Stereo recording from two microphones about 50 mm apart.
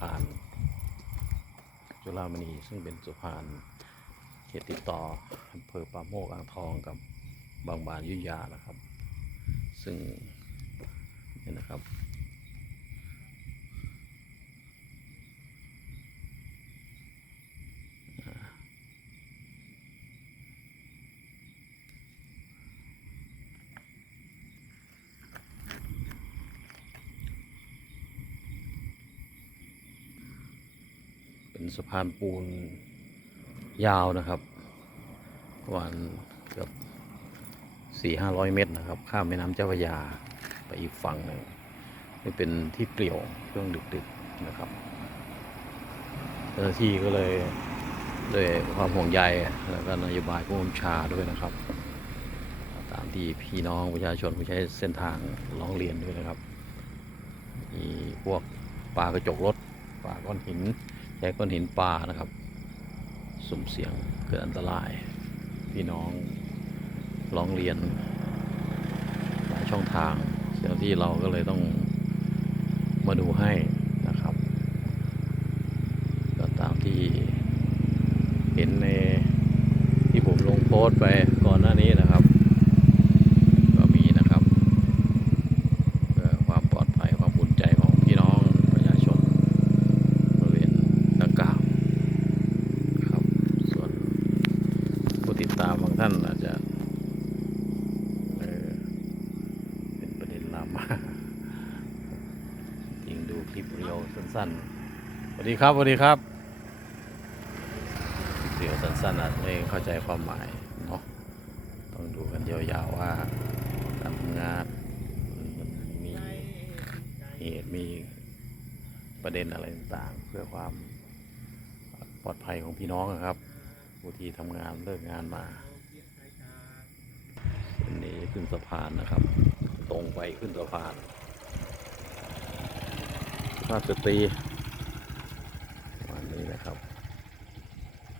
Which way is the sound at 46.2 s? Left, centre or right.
Left.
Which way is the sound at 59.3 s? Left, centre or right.
Left.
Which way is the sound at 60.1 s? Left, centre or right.
Centre.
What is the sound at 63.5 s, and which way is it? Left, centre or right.
Speech, left.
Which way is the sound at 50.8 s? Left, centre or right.
Centre.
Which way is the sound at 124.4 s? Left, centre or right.
Left.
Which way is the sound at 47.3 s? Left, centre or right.
Centre.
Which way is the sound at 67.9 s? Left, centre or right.
Centre.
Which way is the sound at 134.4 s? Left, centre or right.
Left.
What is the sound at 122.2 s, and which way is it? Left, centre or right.
Speech, left.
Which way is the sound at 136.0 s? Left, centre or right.
Left.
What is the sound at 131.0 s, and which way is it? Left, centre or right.
Vehicle, centre.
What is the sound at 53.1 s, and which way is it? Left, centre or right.
Speech, left.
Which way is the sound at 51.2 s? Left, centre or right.
Right.